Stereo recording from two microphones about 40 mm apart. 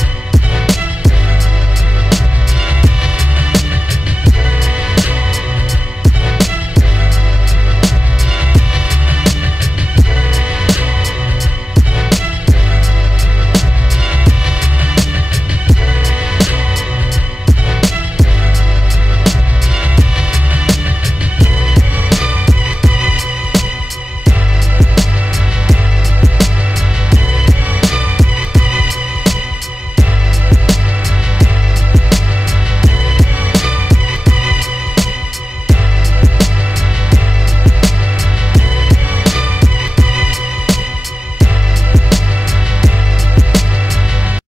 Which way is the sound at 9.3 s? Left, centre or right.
Centre.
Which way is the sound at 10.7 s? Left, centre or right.
Centre.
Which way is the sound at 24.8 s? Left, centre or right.
Centre.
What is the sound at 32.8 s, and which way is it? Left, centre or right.
Music, centre.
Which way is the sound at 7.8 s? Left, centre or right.
Centre.